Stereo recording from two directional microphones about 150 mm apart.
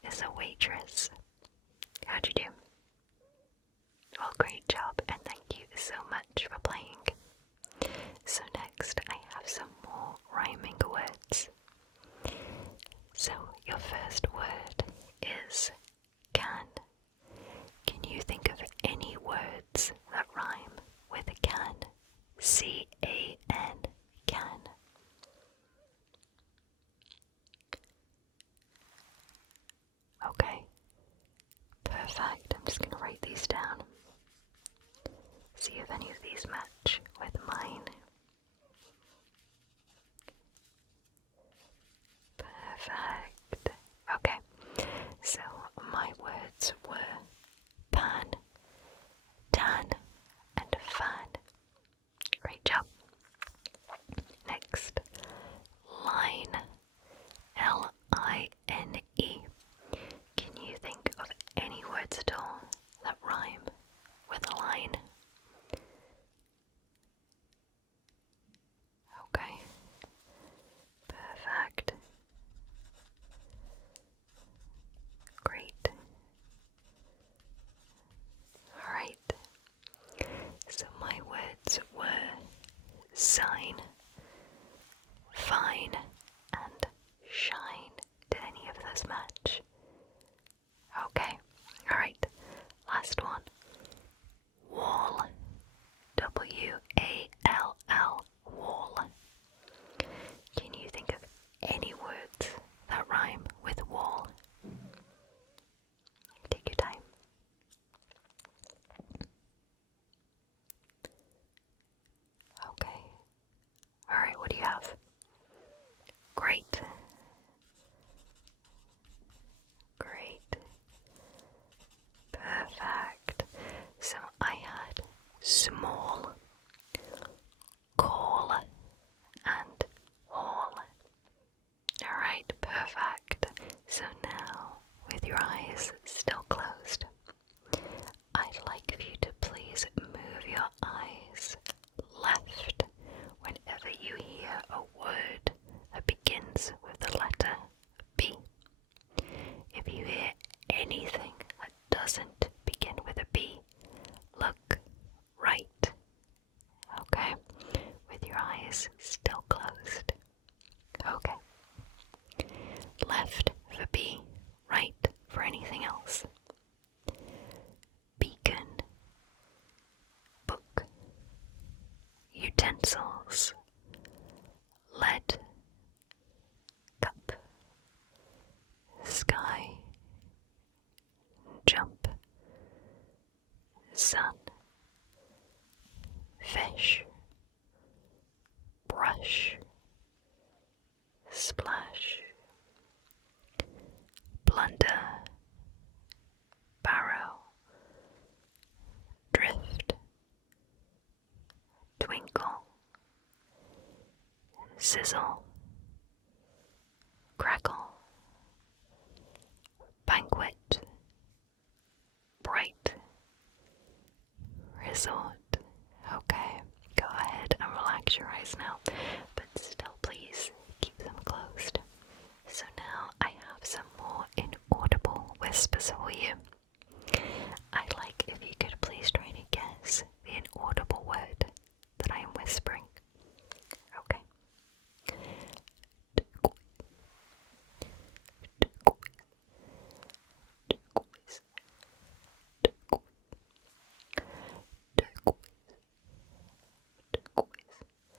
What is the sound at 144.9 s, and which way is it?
Whispering, 55° right (ahead or behind).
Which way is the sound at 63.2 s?
40° left (ahead or behind).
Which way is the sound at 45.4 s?
20° left (ahead or behind).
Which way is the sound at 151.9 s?
30° left (ahead or behind).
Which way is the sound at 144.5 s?
35° right (ahead or behind).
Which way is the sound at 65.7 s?
5° right (ahead or behind).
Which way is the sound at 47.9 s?
45° left (ahead or behind).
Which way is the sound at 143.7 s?
25° left (ahead or behind).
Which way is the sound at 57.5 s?
50° right (ahead or behind).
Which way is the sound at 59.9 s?
5° right (ahead or behind).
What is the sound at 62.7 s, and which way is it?
Dog, 30° left (ahead or behind).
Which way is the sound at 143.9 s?
5° left (ahead or behind).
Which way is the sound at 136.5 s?
20° left (ahead or behind).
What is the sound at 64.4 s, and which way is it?
Whispering, 45° right (ahead or behind).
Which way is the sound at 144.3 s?
15° right (ahead or behind).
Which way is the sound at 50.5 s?
Centre (ahead or behind).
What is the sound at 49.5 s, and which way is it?
Whispering, 55° right (ahead or behind).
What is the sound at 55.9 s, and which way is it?
Whispering, 40° left (ahead or behind).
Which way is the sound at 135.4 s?
55° right (ahead or behind).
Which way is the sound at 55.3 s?
25° left (ahead or behind).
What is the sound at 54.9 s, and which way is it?
Whispering, 10° left (ahead or behind).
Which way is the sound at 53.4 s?
5° right (ahead or behind).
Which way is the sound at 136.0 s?
Centre (ahead or behind).